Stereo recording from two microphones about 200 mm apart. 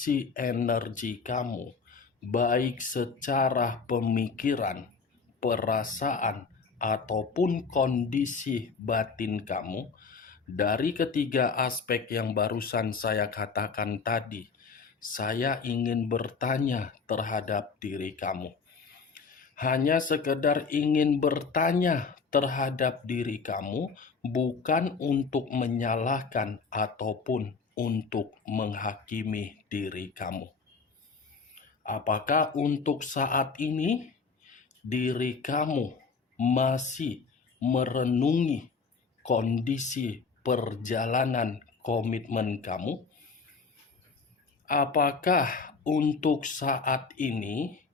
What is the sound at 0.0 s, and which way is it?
Speech, 45° left (ahead or behind).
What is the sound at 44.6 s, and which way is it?
Speech, 45° left (ahead or behind).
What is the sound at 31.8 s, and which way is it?
Speech, 40° left (ahead or behind).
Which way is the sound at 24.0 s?
40° left (ahead or behind).